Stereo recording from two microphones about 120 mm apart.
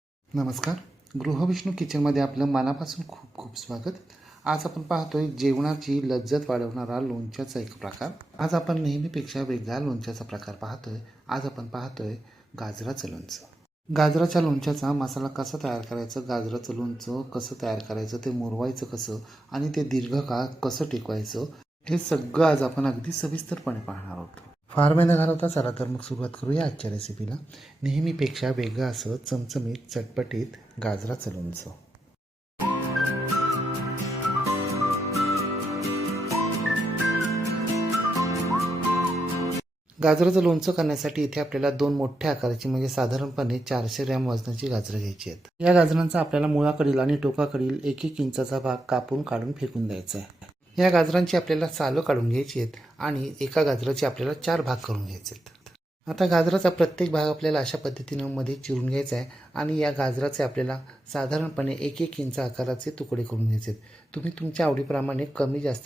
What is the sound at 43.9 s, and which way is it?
Speech, centre (ahead or behind).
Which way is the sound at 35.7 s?
25° right (ahead or behind).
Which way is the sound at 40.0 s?
5° right (ahead or behind).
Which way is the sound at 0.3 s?
Centre (ahead or behind).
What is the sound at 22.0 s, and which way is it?
Speech, 5° left (ahead or behind).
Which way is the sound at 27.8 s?
Centre (ahead or behind).